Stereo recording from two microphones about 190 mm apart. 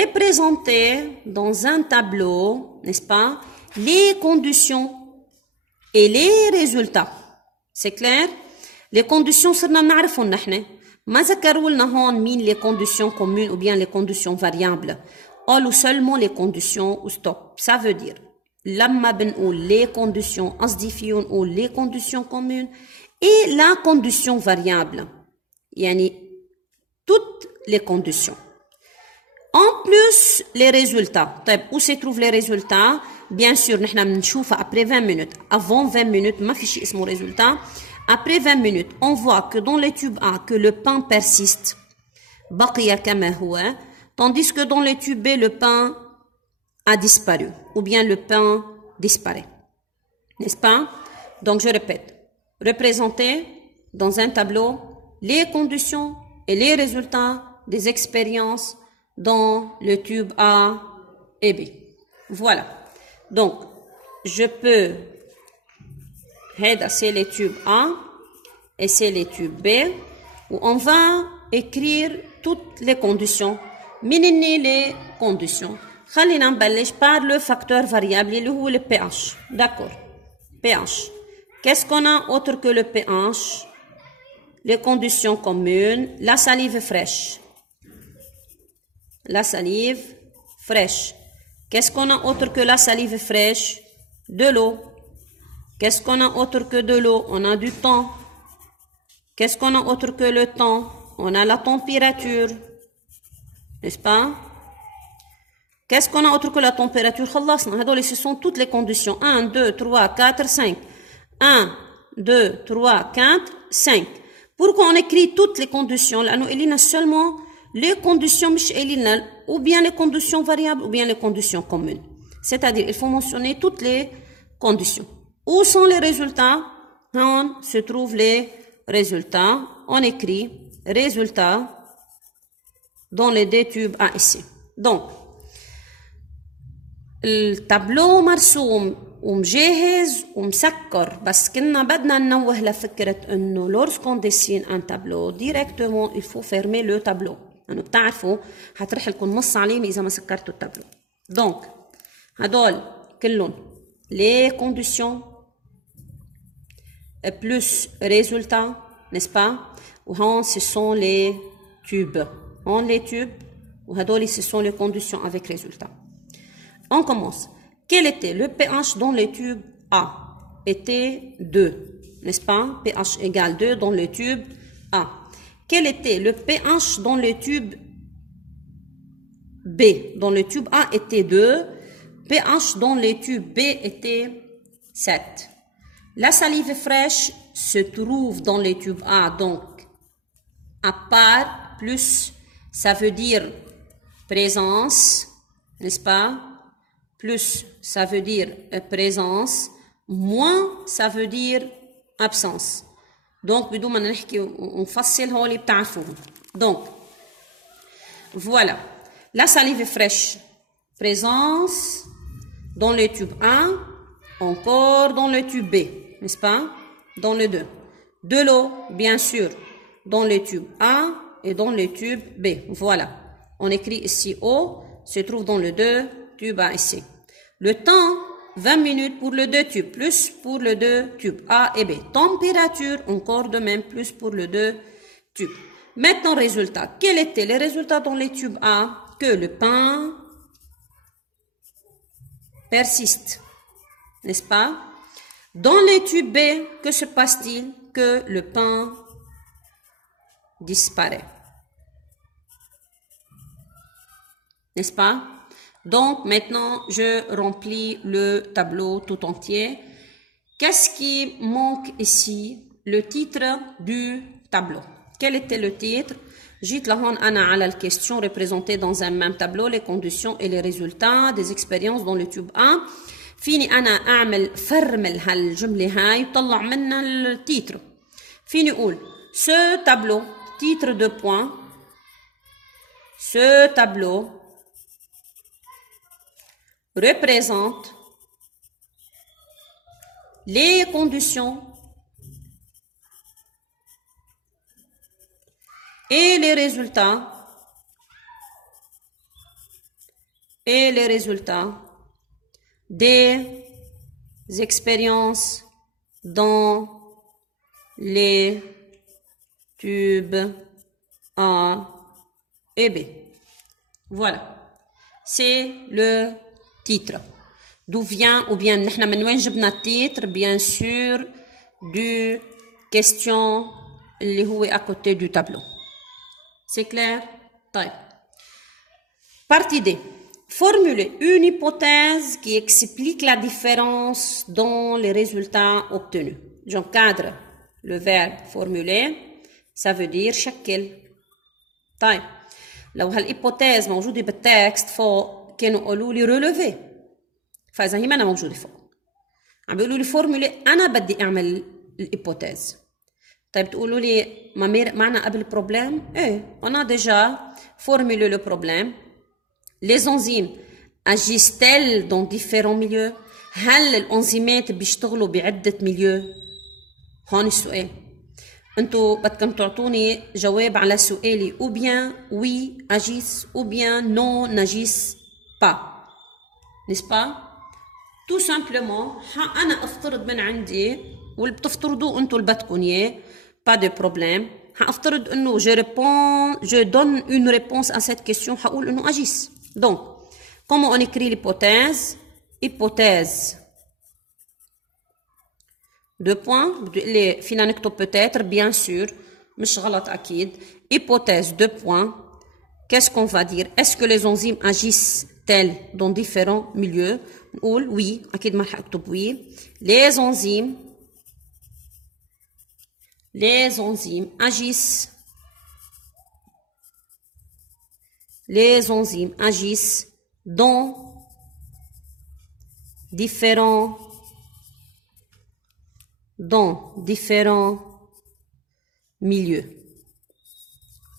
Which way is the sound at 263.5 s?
60° right (ahead or behind).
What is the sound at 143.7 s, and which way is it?
A woman's voice, 40° right (ahead or behind).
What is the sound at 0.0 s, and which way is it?
A woman's voice, 45° right (ahead or behind).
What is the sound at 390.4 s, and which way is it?
A woman's voice, 45° right (ahead or behind).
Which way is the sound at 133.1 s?
45° right (ahead or behind).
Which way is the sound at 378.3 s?
65° right (ahead or behind).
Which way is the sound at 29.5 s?
45° right (ahead or behind).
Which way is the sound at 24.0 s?
45° right (ahead or behind).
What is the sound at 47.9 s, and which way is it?
A woman's voice, 45° right (ahead or behind).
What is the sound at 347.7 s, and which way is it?
A man's voice, 50° right (ahead or behind).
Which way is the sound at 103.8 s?
45° right (ahead or behind).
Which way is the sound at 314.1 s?
60° right (ahead or behind).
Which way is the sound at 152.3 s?
55° right (ahead or behind).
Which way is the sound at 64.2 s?
40° right (ahead or behind).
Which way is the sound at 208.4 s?
55° right (ahead or behind).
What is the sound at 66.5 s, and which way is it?
A woman's voice, 40° right (ahead or behind).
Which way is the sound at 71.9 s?
45° right (ahead or behind).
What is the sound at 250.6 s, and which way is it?
A woman's voice, 50° right (ahead or behind).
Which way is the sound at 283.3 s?
45° right (ahead or behind).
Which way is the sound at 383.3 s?
50° right (ahead or behind).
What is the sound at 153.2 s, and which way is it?
A woman's voice, 45° right (ahead or behind).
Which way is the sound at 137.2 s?
50° right (ahead or behind).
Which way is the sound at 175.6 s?
40° right (ahead or behind).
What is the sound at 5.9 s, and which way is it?
A woman's voice, 50° right (ahead or behind).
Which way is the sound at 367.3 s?
50° right (ahead or behind).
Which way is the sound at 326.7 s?
60° right (ahead or behind).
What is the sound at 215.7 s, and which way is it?
A man's voice, 50° right (ahead or behind).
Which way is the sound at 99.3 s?
40° right (ahead or behind).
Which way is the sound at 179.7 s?
40° right (ahead or behind).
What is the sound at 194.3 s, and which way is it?
Music, 55° right (ahead or behind).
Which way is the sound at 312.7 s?
50° right (ahead or behind).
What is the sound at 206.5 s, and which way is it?
Speech, 15° right (ahead or behind).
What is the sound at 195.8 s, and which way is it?
A woman's voice, 55° right (ahead or behind).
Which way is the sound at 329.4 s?
45° right (ahead or behind).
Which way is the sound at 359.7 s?
50° right (ahead or behind).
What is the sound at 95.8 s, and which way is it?
Speech, 40° right (ahead or behind).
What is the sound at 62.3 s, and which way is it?
A man's voice, 55° right (ahead or behind).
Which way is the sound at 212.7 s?
50° right (ahead or behind).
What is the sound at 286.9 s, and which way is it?
Speech, 50° right (ahead or behind).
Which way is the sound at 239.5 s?
55° right (ahead or behind).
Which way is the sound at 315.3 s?
60° right (ahead or behind).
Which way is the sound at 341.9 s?
45° right (ahead or behind).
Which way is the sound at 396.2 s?
45° right (ahead or behind).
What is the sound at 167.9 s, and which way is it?
A woman's voice, 40° right (ahead or behind).